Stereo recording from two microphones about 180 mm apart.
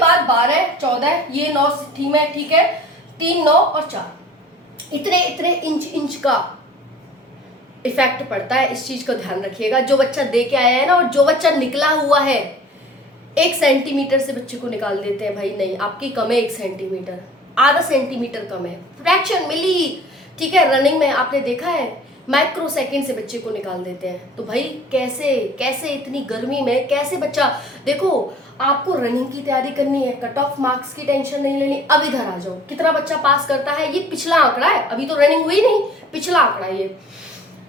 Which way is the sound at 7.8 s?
5° right (ahead or behind).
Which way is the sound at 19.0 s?
Centre (ahead or behind).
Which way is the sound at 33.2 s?
5° right (ahead or behind).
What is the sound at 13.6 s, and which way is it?
A woman's voice, centre (ahead or behind).